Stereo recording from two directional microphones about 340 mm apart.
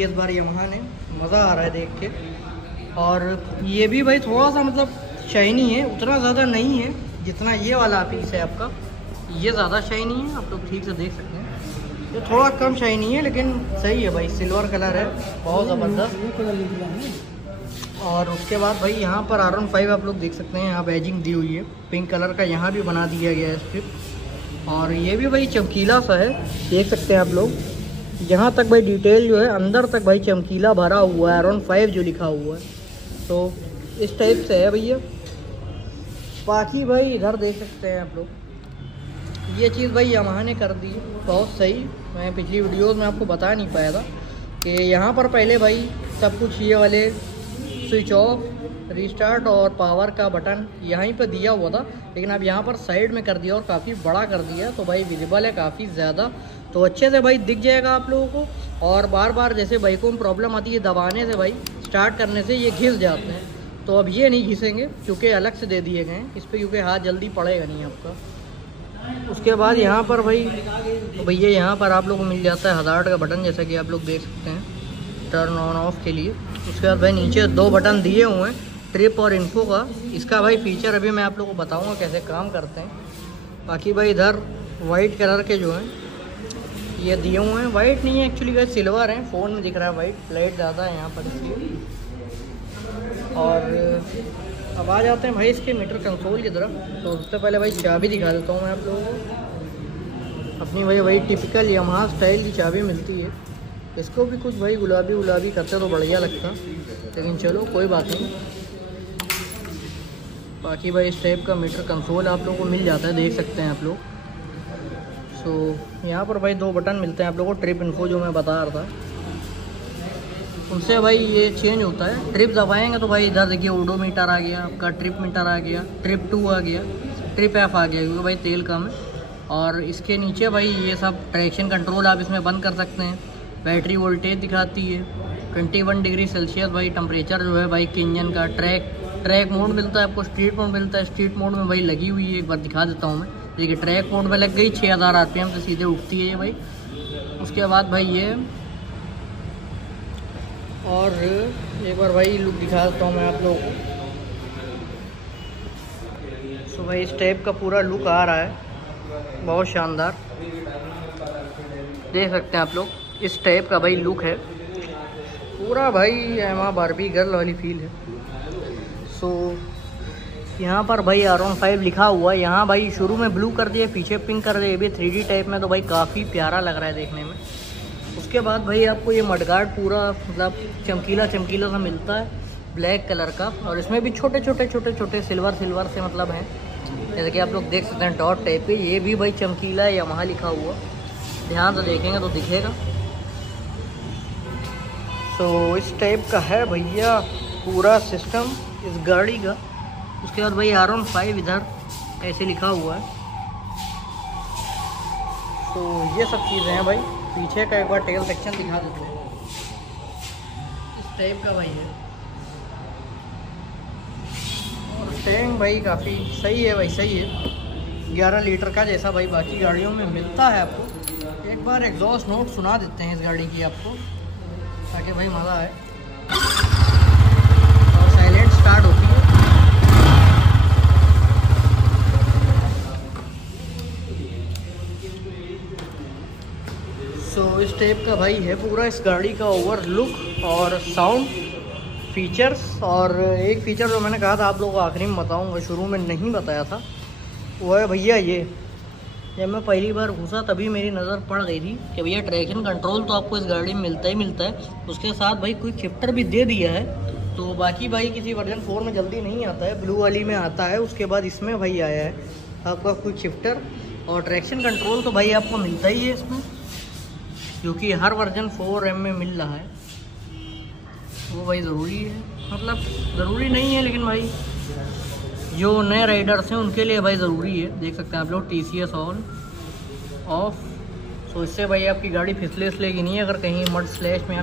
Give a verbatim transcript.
इस बार यमहा ने मज़ा आ रहा है देख के। और ये भी भाई थोड़ा सा मतलब शाइनी है, उतना ज़्यादा नहीं है जितना ये वाला पीस है आपका। ये ज़्यादा शाइनी है, आप लोग ठीक से देख सकते हैं। ये थोड़ा कम शाइनी है लेकिन सही है भाई, सिल्वर कलर है, बहुत ज़बरदस्त। और उसके बाद भाई यहाँ पर आर वन फाइव आप लोग देख सकते हैं, यहाँ बैजिंग दी हुई है पिंक कलर का, यहाँ भी बना दिया गया है स्ट्रिप। और ये भी भाई चमकीला सा है, देख सकते हैं आप लोग। यहाँ तक भाई डिटेल जो है अंदर तक भाई चमकीला भरा हुआ है, आर वन फाइव जो लिखा हुआ है, तो इस टाइप से है भैया। बाकी भाई इधर देख सकते हैं आप लोग, ये चीज़ भाई यमहा ने कर दी है बहुत सही। मैं पिछली वीडियोस में आपको बता नहीं पाया था कि यहाँ पर पहले भाई सब कुछ ये वाले स्विच ऑफ, रिस्टार्ट और पावर का बटन यहीं पर दिया हुआ था, लेकिन अब यहाँ पर साइड में कर दिया और काफ़ी बड़ा कर दिया, तो भाई विजिबल है काफ़ी ज़्यादा, तो अच्छे से भाई दिख जाएगा आप लोगों को। और बार बार जैसे बाइकों में प्रॉब्लम आती है दबाने से, भाई स्टार्ट करने से ये घिस जाते हैं, तो अब ये नहीं घिसेंगे क्योंकि अलग से दे दिए गए हैं इस पर, क्योंकि हाथ जल्दी पड़ेगा नहीं आपका। उसके बाद यहाँ पर भाई तो भैया यहाँ पर आप लोगों को मिल जाता है हज़ार्ड का बटन, जैसा कि आप लोग देख सकते हैं, टर्न ऑन ऑफ के लिए। उसके बाद भाई नीचे दो बटन दिए हुए हैं, ट्रिप और इन्फो का। इसका भाई फीचर अभी मैं आप लोगों को बताऊंगा कैसे काम करते हैं। बाकी भाई इधर वाइट कलर के जो हैं ये दिए हुए हैं, वाइट नहीं है एक्चुअली भाई सिल्वर है, फ़ोन में दिख रहा है वाइट, लाइट ज़्यादा है यहाँ पर इसलिए। और अब आ जाते हैं भाई इसके मीटर कंसोल की तरफ। तो सबसे पहले भाई चाबी दिखा देता हूँ मैं आप लोगों को। अपनी भाई वही टिपिकल यमहा स्टाइल की चाबी मिलती है। इसको भी कुछ भाई गुलाबी गुलाबी करते तो बढ़िया लगता, लेकिन चलो कोई बात नहीं। बाकी भाई इस टाइप का मीटर कंसोल आप लोगों को मिल जाता है, देख सकते हैं आप लोग। सो so, यहाँ पर भाई दो बटन मिलते हैं आप लोगों को, ट्रिप इन्फो जो मैं बता रहा था उनसे भाई ये चेंज होता है। ट्रिप दबाएंगे तो भाई इधर देखिए ओडोमीटर आ गया आपका, ट्रिप मीटर आ गया, ट्रिप टू आ गया, ट्रिप एफ आ गया, क्योंकि भाई तेल कम है। और इसके नीचे भाई ये सब ट्रैक्शन कंट्रोल आप इसमें बंद कर सकते हैं। बैटरी वोल्टेज दिखाती है, इक्कीस डिग्री सेल्सियस भाई टेम्परेचर जो है भाई इंजन का। ट्रैक ट्रैक मोड मिलता है आपको, स्ट्रीट मोड मिलता है। स्ट्रीट मोड में भाई लगी हुई है, एक बार दिखा देता हूँ मैं। देखिए ट्रैक मोड में लग गई, छः हज़ार आर पी एम से सीधे उठती है ये भाई। उसके बाद भाई ये और एक बार भाई लुक दिखा देता हूँ मैं आप लोगों को। सो भाई इस टाइप का पूरा लुक आ रहा है, बहुत शानदार, देख सकते हैं आप लोग। इस टाइप का भाई लुक है पूरा भाई, एमा बारबी गर्ल वाली फील है। सो यहाँ पर भाई आर वन फाइव लिखा हुआ है, यहाँ भाई शुरू में ब्लू कर दिया, पीछे पिंक कर दिया, ये भी थ्री डी टाइप में, तो भाई काफ़ी प्यारा लग रहा है देखने में। उसके बाद भाई आपको ये मडगार्ड पूरा मतलब चमकीला चमकीला सा मिलता है, ब्लैक कलर का। और इसमें भी छोटे छोटे छोटे छोटे सिल्वर सिल्वर से मतलब हैं, जैसे कि आप लोग देख सकते हैं डॉट टाइप के। ये भी भाई चमकीला है, यमहा लिखा हुआ, ध्यान से देखेंगे तो दिखेगा। सो so, इस टाइप का है भैया पूरा सिस्टम इस गाड़ी का। उसके बाद भाई आर वन फाइव इधर ऐसे लिखा हुआ है। तो ये सब चीज़ें हैं भाई। पीछे का एक बार टेल सेक्शन दिखा देते हैं, इस टाइप का भाई है। और टैंक भाई काफ़ी सही है भाई, सही है, ग्यारह लीटर का जैसा भाई बाकी गाड़ियों में मिलता है आपको। एक बार एग्जॉस्ट नोट सुना देते हैं इस गाड़ी की आपको, ताकि भाई मज़ा आए। और साइलेंट स्टार्ट होती है। सो so, इस टाइप का भाई है पूरा इस गाड़ी का ओवर लुक और साउंड फीचर्स। और एक फीचर जो मैंने कहा था आप लोगों को आखिरी में बताऊंगा, शुरू में नहीं बताया था, वो है भैया ये। जब मैं पहली बार घुसा तभी मेरी नज़र पड़ गई थी कि भैया ट्रैक्शन कंट्रोल तो आपको इस गाड़ी में मिलता ही मिलता है, उसके साथ भाई क्विक शिफ्टर भी दे दिया है। तो बाकी भाई किसी वर्जन फोर में जल्दी नहीं आता है, ब्लू वाली में आता है, उसके बाद इसमें भाई आया है आपका क्विक शिफ्टर। और ट्रैक्शन कंट्रोल तो भाई आपको मिलता ही है इसमें, क्योंकि हर वर्जन फोर एम में मिल रहा है, वो भाई ज़रूरी है। मतलब ज़रूरी नहीं है, लेकिन भाई जो नए राइडर्स हैं उनके लिए भाई ज़रूरी है। देख सकते हैं आप लोग T C S on off. सो इससे भाई आपकी गाड़ी फिसले इसलेगी नहीं, अगर कहीं मड स्लैश में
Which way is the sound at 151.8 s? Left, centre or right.
Centre.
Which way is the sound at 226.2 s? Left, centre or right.
Centre.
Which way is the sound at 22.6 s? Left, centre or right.
Centre.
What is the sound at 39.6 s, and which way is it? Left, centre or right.
Speech, centre.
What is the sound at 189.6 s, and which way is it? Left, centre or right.
Speech, centre.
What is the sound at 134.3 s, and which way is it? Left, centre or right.
Speech, centre.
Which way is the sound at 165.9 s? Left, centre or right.
Centre.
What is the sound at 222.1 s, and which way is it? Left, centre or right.
Speech, centre.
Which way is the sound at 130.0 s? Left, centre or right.
Centre.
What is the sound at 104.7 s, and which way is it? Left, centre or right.
Speech, centre.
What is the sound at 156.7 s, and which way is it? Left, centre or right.
Speech, centre.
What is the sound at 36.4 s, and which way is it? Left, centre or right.
Speech, centre.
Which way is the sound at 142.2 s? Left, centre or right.
Centre.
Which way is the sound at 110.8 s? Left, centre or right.
Centre.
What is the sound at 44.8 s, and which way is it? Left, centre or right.
Speech, centre.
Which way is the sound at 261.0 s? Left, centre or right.
Centre.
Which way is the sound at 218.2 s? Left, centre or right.
Centre.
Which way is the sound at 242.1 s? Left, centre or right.
Centre.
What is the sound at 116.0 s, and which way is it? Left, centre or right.
A man's voice, centre.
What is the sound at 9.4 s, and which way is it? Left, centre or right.
A woman's voice, centre.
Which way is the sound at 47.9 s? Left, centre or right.
Centre.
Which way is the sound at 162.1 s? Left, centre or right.
Centre.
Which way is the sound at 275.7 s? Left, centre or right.
Centre.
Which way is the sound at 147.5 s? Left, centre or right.
Centre.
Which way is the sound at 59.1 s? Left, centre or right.
Centre.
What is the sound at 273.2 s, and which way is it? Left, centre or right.
Speech, centre.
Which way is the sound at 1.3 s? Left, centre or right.
Centre.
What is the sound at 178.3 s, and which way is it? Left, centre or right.
A man's voice, centre.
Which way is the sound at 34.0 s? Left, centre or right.
Centre.